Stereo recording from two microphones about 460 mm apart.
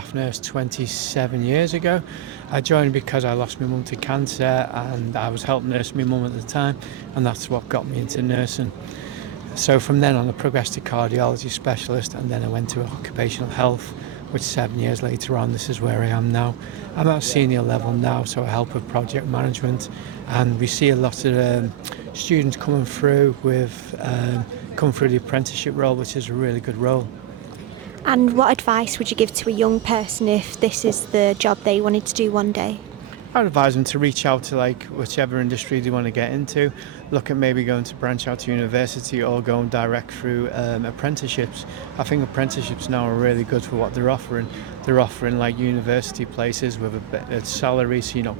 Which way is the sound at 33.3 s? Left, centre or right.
Right.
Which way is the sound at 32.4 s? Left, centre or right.
Centre.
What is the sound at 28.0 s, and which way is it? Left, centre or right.
Speech, centre.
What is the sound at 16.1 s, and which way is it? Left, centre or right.
Speech, right.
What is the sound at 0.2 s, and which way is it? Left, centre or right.
Speech, right.